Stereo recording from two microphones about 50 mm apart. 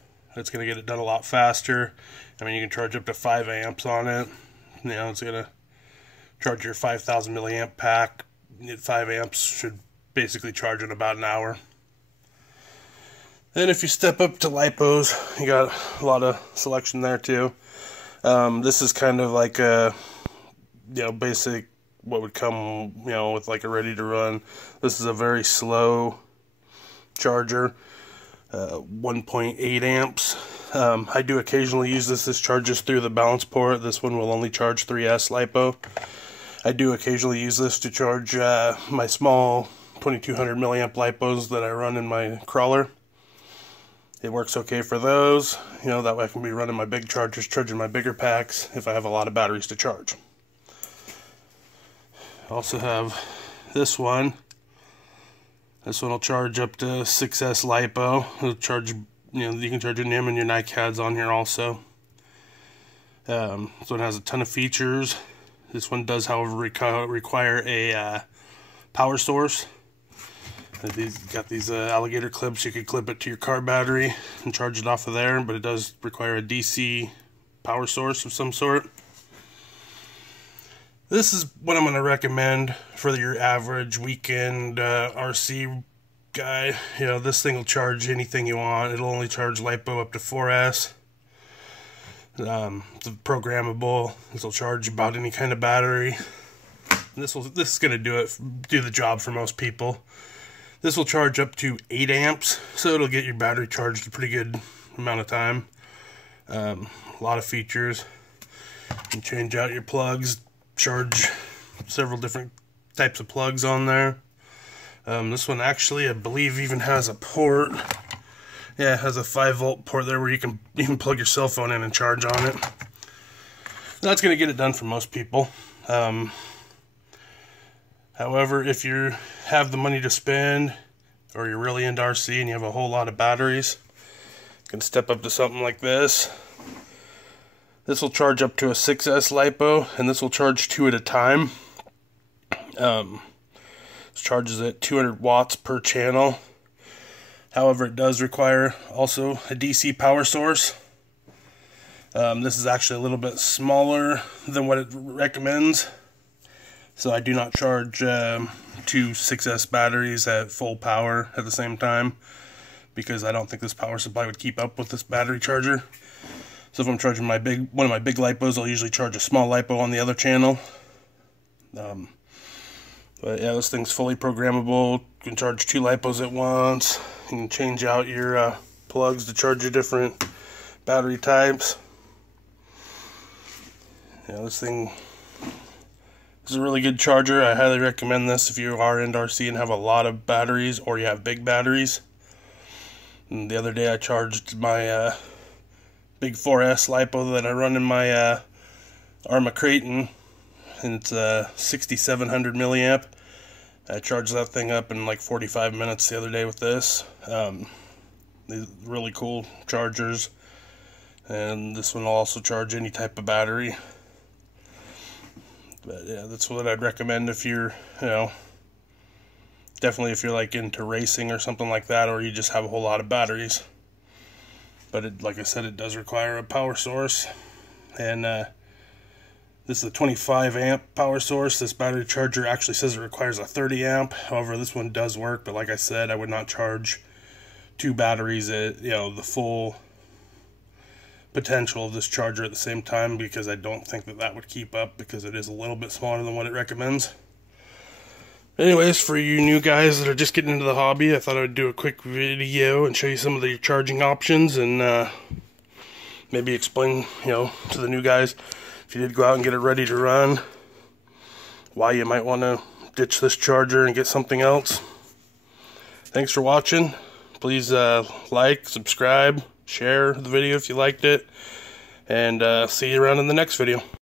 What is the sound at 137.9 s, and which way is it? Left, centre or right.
Speech, right.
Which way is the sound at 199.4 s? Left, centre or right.
Centre.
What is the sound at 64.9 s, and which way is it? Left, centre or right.
Speech, right.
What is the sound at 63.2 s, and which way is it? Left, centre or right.
Speech, right.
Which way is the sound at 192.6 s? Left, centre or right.
Centre.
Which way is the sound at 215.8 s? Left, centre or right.
Centre.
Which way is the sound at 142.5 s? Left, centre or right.
Centre.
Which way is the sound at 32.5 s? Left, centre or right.
Right.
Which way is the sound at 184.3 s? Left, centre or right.
Right.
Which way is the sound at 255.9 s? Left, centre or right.
Centre.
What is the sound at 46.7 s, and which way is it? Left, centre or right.
Speech, centre.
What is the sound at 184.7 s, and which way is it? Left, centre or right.
Speech, right.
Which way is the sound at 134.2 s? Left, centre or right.
Right.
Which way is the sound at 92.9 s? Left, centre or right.
Centre.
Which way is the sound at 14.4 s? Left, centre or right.
Right.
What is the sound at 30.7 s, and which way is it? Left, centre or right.
Speech, right.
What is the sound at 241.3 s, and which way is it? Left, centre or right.
Speech, right.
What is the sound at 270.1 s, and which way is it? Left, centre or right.
Speech, centre.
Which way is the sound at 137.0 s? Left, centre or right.
Right.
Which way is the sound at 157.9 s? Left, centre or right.
Right.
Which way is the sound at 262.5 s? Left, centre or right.
Centre.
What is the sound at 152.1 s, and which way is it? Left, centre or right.
Speech, centre.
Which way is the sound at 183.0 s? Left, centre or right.
Right.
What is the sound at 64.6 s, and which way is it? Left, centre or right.
Speech, centre.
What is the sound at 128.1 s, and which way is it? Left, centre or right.
Speech, centre.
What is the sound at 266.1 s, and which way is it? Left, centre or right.
Speech, centre.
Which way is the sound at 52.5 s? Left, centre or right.
Centre.